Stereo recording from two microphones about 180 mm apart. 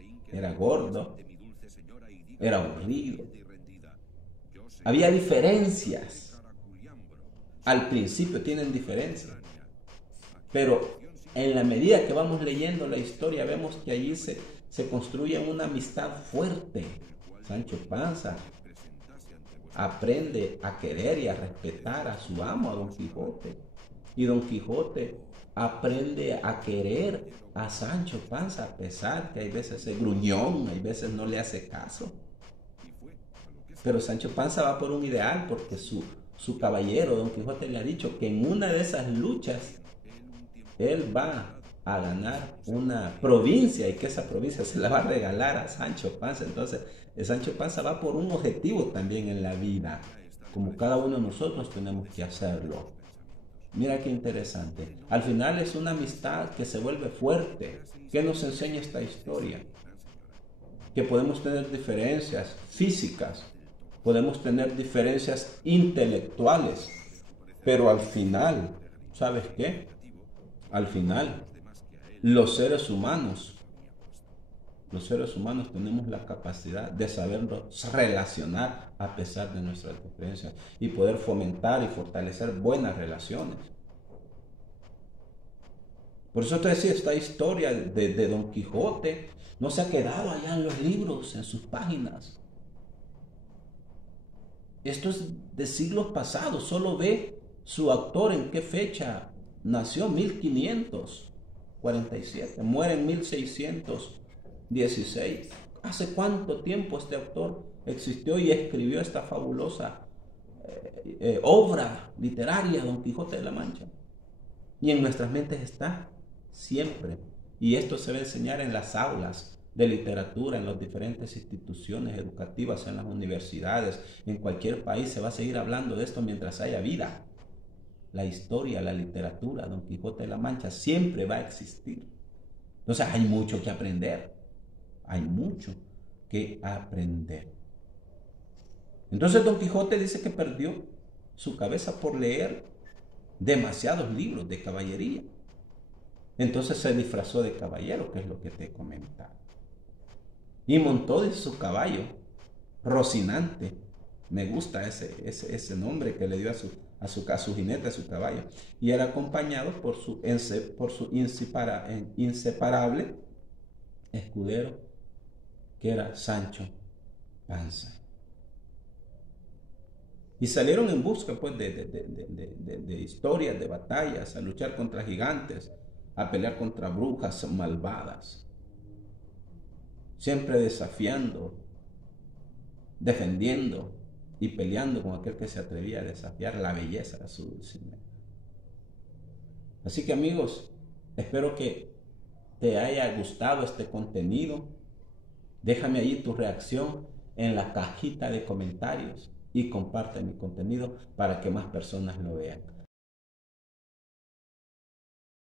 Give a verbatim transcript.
Era gordo. Era aburrido. Había diferencias. Al principio tienen diferencias. Pero en la medida que vamos leyendo la historia, vemos que allí se, se construye una amistad fuerte. Sancho Panza aprende a querer y a respetar a su amo, a Don Quijote. Y Don Quijote aprende a querer a Sancho Panza, a pesar que hay veces es gruñón, hay veces no le hace caso. Pero Sancho Panza va por un ideal, porque su, su caballero, Don Quijote, le ha dicho que en una de esas luchas él va a ganar una provincia y que esa provincia se la va a regalar a Sancho Panza. Entonces, Sancho Panza va por un objetivo también en la vida, como cada uno de nosotros tenemos que hacerlo. Mira qué interesante. Al final es una amistad que se vuelve fuerte. ¿Qué nos enseña esta historia? Que podemos tener diferencias físicas, podemos tener diferencias intelectuales, pero al final, ¿sabes qué? Al final, los seres humanos, los seres humanos tenemos la capacidad de sabernos relacionar a pesar de nuestras diferencias y poder fomentar y fortalecer buenas relaciones. Por eso te decía, esta historia de, de Don Quijote no se ha quedado allá en los libros, en sus páginas. Esto es de siglos pasados. Solo ve su autor en qué fecha nació, mil quinientos cuarenta y siete, muere en mil seiscientos dieciséis. ¿Hace cuánto tiempo este autor existió y escribió esta fabulosa eh, eh, obra literaria, Don Quijote de la Mancha? Y en nuestras mentes está siempre. Y esto se va a enseñar en las aulas de literatura, en las diferentes instituciones educativas, en las universidades, en cualquier país se va a seguir hablando de esto mientras haya vida. La historia, la literatura, Don Quijote de la Mancha siempre va a existir. Entonces hay mucho que aprender. Hay mucho que aprender. Entonces Don Quijote dice que perdió su cabeza por leer demasiados libros de caballería. Entonces se disfrazó de caballero, que es lo que te comentaba. Y montó de su caballo, Rocinante. Me gusta ese, ese, ese nombre que le dio a su, a, su, a su jinete, a su caballo. Y era acompañado por su, por su insepara, inseparable escudero, que era Sancho Panza. Y salieron en busca pues, de, de, de, de, de, de historias, de batallas, a luchar contra gigantes, a pelear contra brujas malvadas. Siempre desafiando, defendiendo y peleando con aquel que se atrevía a desafiar la belleza de su dulcinea. Así que amigos, espero que te haya gustado este contenido. Déjame allí tu reacción en la cajita de comentarios y comparte mi contenido para que más personas lo vean.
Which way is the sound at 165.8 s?
30° right (ahead or behind).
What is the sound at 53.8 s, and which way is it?
Speech, 25° right (ahead or behind).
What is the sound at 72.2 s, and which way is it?
Speech, 30° right (ahead or behind).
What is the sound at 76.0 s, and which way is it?
Speech, 25° right (ahead or behind).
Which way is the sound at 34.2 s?
30° right (ahead or behind).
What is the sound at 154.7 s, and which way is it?
Speech, 25° right (ahead or behind).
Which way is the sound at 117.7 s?
30° right (ahead or behind).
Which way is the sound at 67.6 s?
25° right (ahead or behind).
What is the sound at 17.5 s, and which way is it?
A man's voice, 30° right (ahead or behind).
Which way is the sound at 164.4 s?
30° right (ahead or behind).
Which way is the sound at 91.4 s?
25° right (ahead or behind).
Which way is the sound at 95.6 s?
30° right (ahead or behind).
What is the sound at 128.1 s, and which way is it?
Speech, 30° right (ahead or behind).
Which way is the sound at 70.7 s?
25° right (ahead or behind).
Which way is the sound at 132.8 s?
30° right (ahead or behind).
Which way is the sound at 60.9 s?
30° right (ahead or behind).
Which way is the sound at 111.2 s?
30° right (ahead or behind).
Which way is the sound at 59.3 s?
35° right (ahead or behind).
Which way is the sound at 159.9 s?
25° right (ahead or behind).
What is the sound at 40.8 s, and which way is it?
Speech, 25° right (ahead or behind).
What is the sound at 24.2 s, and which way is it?
Speech, 30° right (ahead or behind).